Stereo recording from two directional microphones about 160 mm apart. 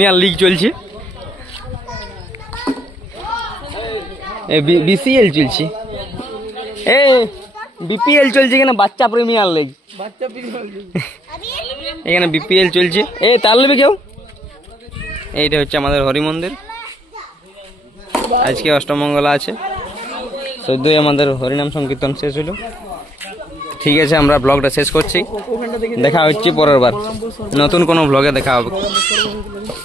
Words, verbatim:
Premier league চলছে, BCL চলছে, এ BPL চলছে, এখানে বাচ্চা প্রিমিয়ার লিগ, এখানে বিপিএল চলছে। এ তার নেবে কেউ? এইটা হচ্ছে আমাদের হরি মন্দির, আজকে অষ্টমঙ্গলা আছে, সদ্যই আমাদের হরিনাম সংকীর্তন শেষ হলো। ঠিক আছে, আমরা ব্লগটা শেষ করছি, দেখা হচ্ছে পরের বার, নতুন কোনো ব্লগে দেখা হবে।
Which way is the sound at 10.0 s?
45° right (ahead or behind).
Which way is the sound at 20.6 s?
40° left (ahead or behind).